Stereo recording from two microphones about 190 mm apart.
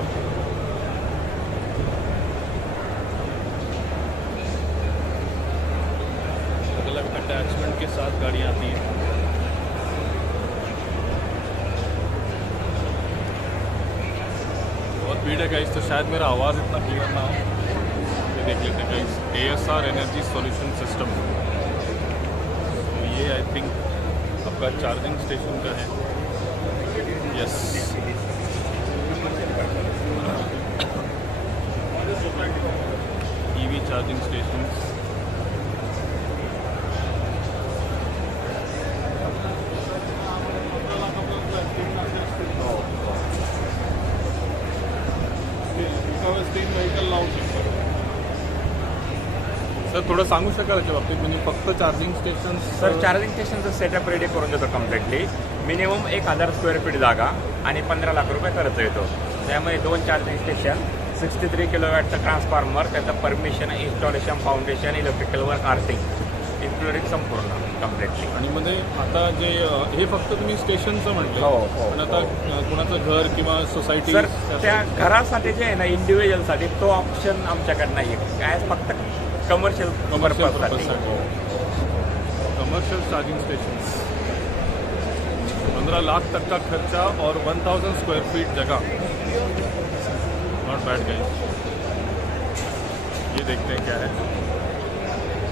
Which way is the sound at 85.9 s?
5° right (ahead or behind).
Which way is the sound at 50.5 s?
15° right (ahead or behind).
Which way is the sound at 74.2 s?
5° left (ahead or behind).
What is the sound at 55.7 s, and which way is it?
Speech, 5° left (ahead or behind).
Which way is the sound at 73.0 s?
25° right (ahead or behind).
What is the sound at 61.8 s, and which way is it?
Speech, centre (ahead or behind).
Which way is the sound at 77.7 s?
Centre (ahead or behind).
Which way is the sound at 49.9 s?
5° right (ahead or behind).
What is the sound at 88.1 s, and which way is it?
Speech, 5° right (ahead or behind).